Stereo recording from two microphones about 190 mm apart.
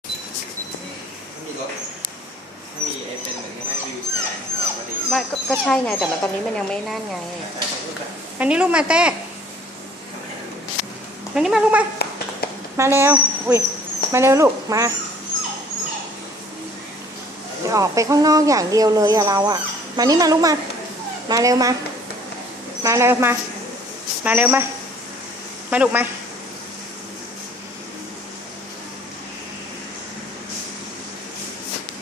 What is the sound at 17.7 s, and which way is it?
Speech, 15° right (ahead or behind).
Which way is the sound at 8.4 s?
5° right (ahead or behind).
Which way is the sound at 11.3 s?
5° right (ahead or behind).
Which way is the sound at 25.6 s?
5° right (ahead or behind).